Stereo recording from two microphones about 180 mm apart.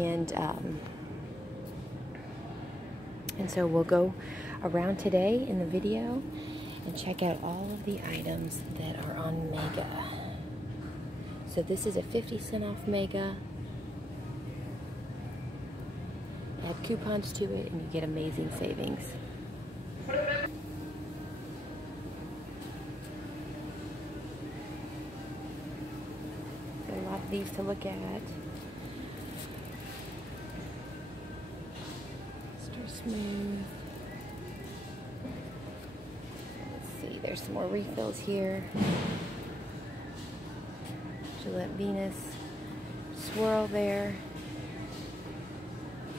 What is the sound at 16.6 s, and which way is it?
Speech, 25° right (ahead or behind).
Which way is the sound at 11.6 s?
30° right (ahead or behind).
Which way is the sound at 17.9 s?
10° right (ahead or behind).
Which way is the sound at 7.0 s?
35° right (ahead or behind).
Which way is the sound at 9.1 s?
30° right (ahead or behind).